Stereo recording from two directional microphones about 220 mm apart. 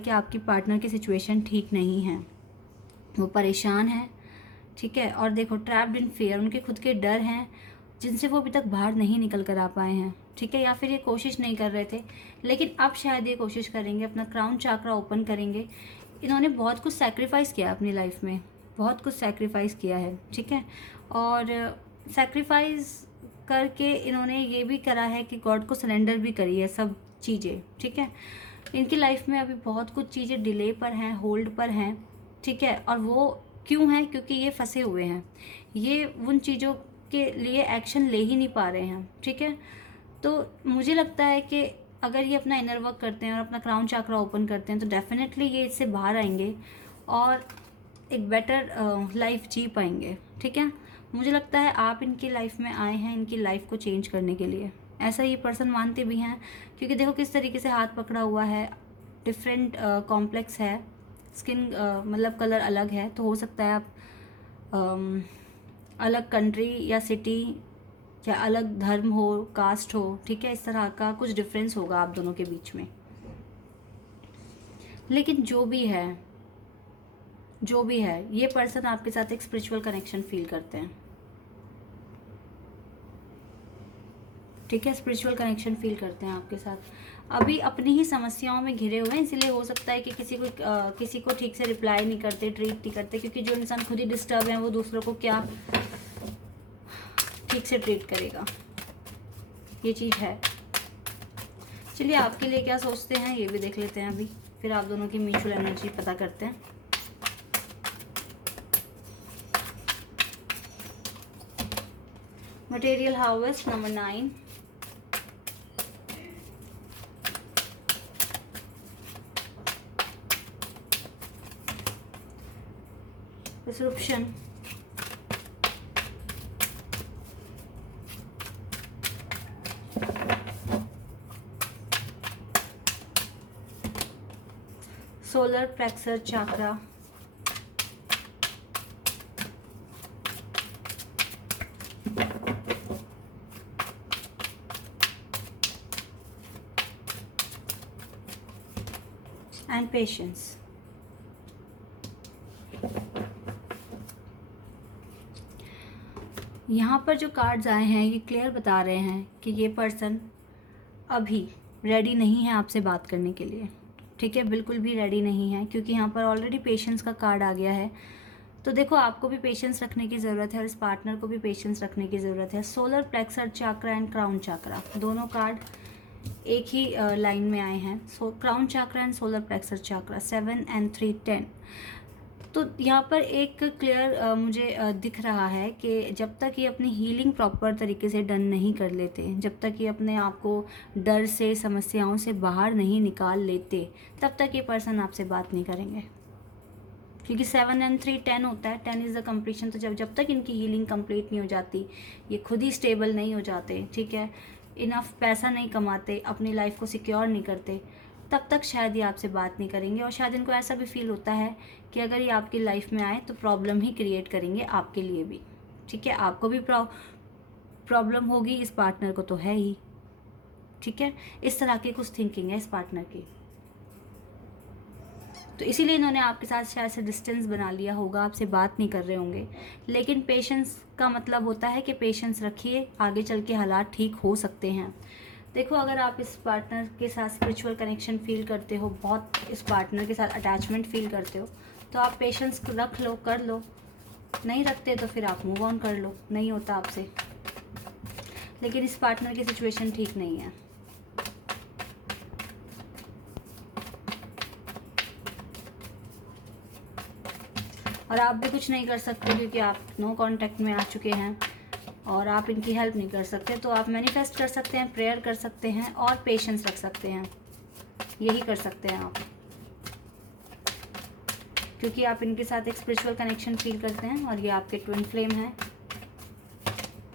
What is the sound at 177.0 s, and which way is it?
A woman's voice, 50° left (ahead or behind).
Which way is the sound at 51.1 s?
50° left (ahead or behind).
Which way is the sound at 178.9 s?
50° left (ahead or behind).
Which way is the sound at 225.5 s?
50° left (ahead or behind).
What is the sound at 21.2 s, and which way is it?
A woman's voice, 50° left (ahead or behind).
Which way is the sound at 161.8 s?
50° left (ahead or behind).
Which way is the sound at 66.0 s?
50° left (ahead or behind).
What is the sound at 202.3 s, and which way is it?
Speech, 50° left (ahead or behind).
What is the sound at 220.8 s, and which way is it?
A woman's voice, 50° left (ahead or behind).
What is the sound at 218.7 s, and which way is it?
A woman's voice, 50° left (ahead or behind).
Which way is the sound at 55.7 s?
50° left (ahead or behind).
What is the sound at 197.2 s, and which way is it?
Speech, 50° left (ahead or behind).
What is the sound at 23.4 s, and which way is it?
A woman's voice, 50° left (ahead or behind).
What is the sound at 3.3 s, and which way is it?
A woman's voice, 50° left (ahead or behind).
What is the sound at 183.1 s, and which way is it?
A woman's voice, 50° left (ahead or behind).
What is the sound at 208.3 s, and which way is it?
A woman's voice, 50° left (ahead or behind).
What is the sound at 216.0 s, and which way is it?
A woman's voice, 50° left (ahead or behind).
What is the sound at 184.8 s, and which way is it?
Speech, 50° left (ahead or behind).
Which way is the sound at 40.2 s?
50° left (ahead or behind).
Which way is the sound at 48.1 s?
50° left (ahead or behind).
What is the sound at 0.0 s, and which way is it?
A woman's voice, 50° left (ahead or behind).